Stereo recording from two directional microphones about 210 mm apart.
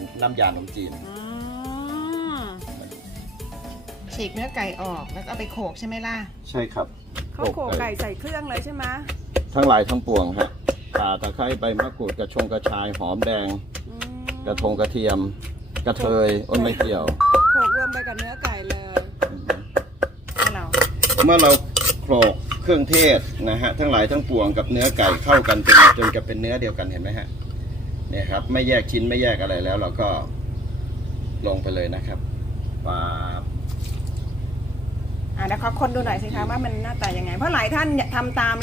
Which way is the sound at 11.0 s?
30° right (ahead or behind).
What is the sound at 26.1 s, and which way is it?
Speech, 40° right (ahead or behind).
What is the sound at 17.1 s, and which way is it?
Music, centre (ahead or behind).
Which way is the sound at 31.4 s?
50° right (ahead or behind).